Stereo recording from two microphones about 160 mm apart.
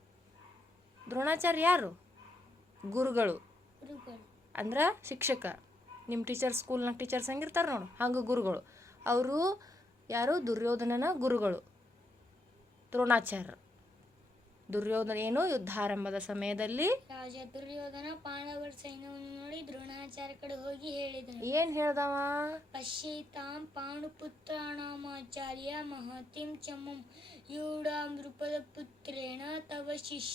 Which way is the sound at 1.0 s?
15° right (ahead or behind).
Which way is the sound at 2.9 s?
15° right (ahead or behind).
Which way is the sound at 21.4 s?
20° right (ahead or behind).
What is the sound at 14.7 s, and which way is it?
Speech, 15° right (ahead or behind).